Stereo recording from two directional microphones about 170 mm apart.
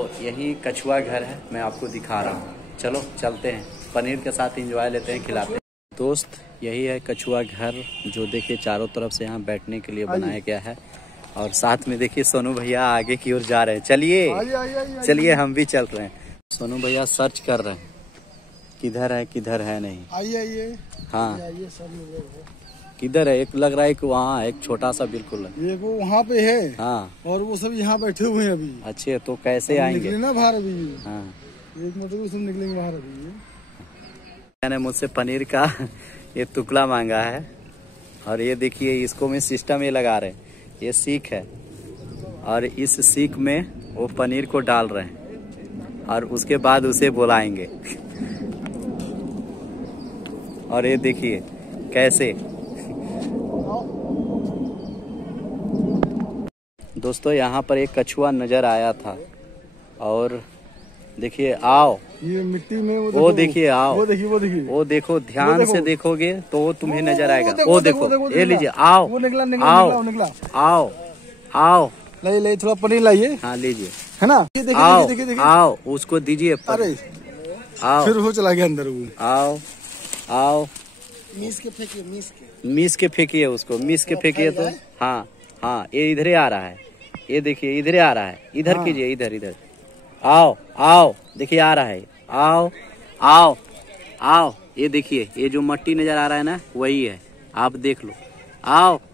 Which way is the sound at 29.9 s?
60° left (ahead or behind).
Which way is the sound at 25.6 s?
60° left (ahead or behind).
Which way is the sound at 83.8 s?
65° left (ahead or behind).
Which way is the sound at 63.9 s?
45° right (ahead or behind).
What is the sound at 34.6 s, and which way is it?
Speech, 10° left (ahead or behind).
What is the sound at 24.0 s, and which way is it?
Speech, 10° left (ahead or behind).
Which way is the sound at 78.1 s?
20° right (ahead or behind).